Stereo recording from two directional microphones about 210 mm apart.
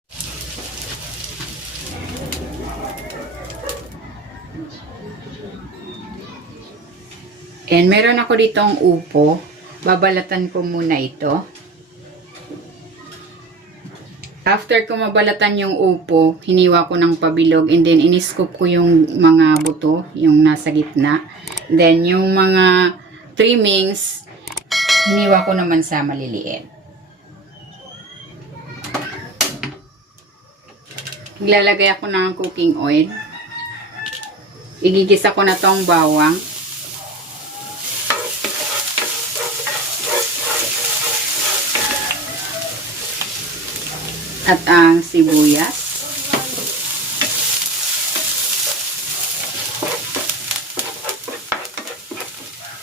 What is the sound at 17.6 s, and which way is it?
Speech, 60° right (ahead or behind).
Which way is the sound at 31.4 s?
55° right (ahead or behind).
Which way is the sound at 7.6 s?
50° right (ahead or behind).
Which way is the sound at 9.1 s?
45° right (ahead or behind).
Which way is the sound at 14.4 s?
55° right (ahead or behind).